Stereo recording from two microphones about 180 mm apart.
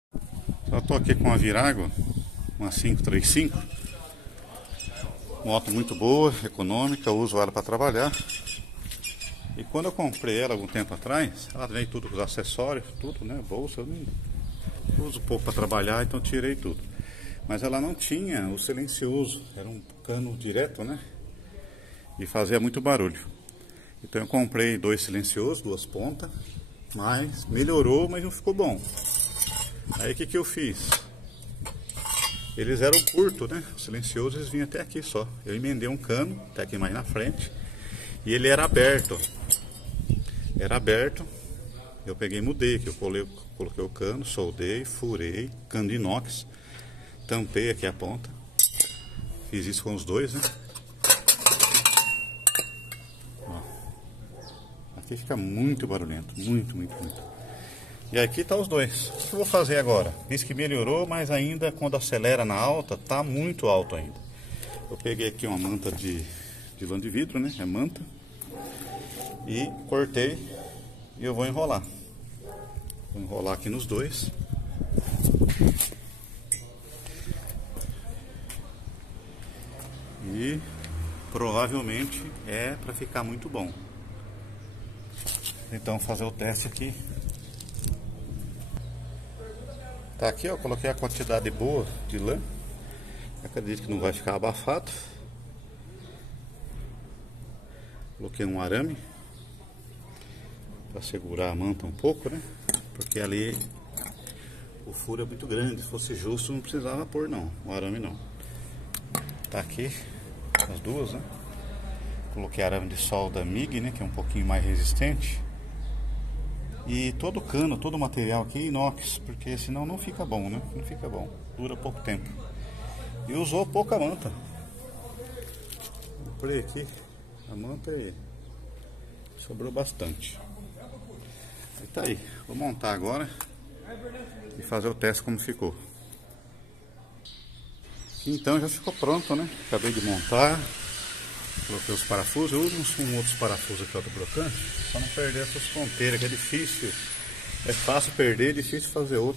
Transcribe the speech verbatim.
Só estou aqui com a Virago, uma cinco três cinco, moto muito boa, econômica, eu uso ela para trabalhar. E quando eu comprei ela algum tempo atrás, ela veio tudo com os acessórios, tudo, né, bolsa, eu nem uso pouco para trabalhar, então tirei tudo. Mas ela não tinha o silencioso, era um cano direto, né, e fazia muito barulho. Então eu comprei dois silenciosos, duas pontas, mas melhorou, mas não ficou bom. Aí o que que eu fiz? Eles eram curtos, né? Os silenciosos eles vinham até aqui só. Eu emendei um cano, até aqui mais na frente. E ele era aberto. Era aberto. Eu peguei e mudei, que eu coloquei, coloquei o cano, soldei, furei, cano de inox. Tampei aqui a ponta. Fiz isso com os dois, né? Ó. Aqui fica muito barulhento, muito, muito, muito. E aqui tá os dois. O que eu vou fazer agora? Diz que melhorou, mas ainda quando acelera na alta, tá muito alto ainda. Eu peguei aqui uma manta de, de lã de vidro, né? É manta. E cortei e eu vou enrolar. Vou enrolar aqui nos dois. E provavelmente é para ficar muito bom. Então fazer o teste aqui. Tá aqui, ó, coloquei a quantidade boa de lã. Acredito que não vai ficar abafado. Coloquei um arame para segurar a manta um pouco, né? Porque ali o furo é muito grande. Se fosse justo não precisava pôr não, o arame não. Tá aqui as duas, né? Coloquei arame de solda M I G, né? Que é um pouquinho mais resistente. E todo o cano, todo o material aqui é inox, porque senão não fica bom, né? Não fica bom, dura pouco tempo. E usou pouca manta. Comprei aqui a manta e sobrou bastante. Aí tá aí, vou montar agora e fazer o teste como ficou. Então já ficou pronto, né? Acabei de montar. Coloquei os parafusos, eu uso um outros parafusos aqui, ó, do Brocante, para não perder essas ponteiras, que é difícil, é fácil perder, é difícil fazer outro.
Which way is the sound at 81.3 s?
5° left (ahead or behind).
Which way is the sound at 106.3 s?
Centre (ahead or behind).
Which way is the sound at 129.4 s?
10° left (ahead or behind).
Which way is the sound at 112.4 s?
Centre (ahead or behind).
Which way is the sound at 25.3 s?
15° left (ahead or behind).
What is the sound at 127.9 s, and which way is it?
A man's voice, 20° left (ahead or behind).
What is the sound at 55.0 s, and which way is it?
Speech, 15° left (ahead or behind).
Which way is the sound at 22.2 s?
5° right (ahead or behind).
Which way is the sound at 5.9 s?
5° left (ahead or behind).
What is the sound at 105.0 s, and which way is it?
Speech, 15° left (ahead or behind).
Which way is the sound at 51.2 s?
10° left (ahead or behind).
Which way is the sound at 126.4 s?
20° left (ahead or behind).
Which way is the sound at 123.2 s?
Centre (ahead or behind).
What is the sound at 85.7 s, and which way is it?
Speech, 5° left (ahead or behind).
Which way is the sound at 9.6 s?
Centre (ahead or behind).